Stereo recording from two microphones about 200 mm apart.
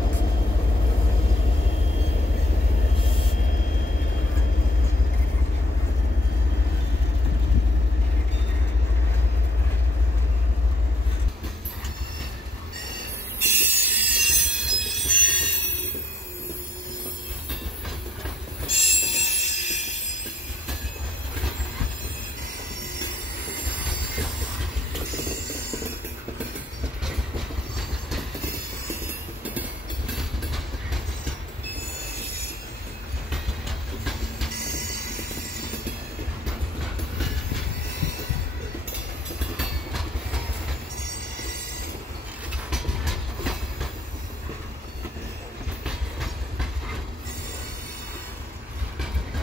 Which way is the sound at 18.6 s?
30° left (ahead or behind).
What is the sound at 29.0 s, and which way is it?
Train, 10° right (ahead or behind).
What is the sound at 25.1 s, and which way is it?
Music, 50° right (ahead or behind).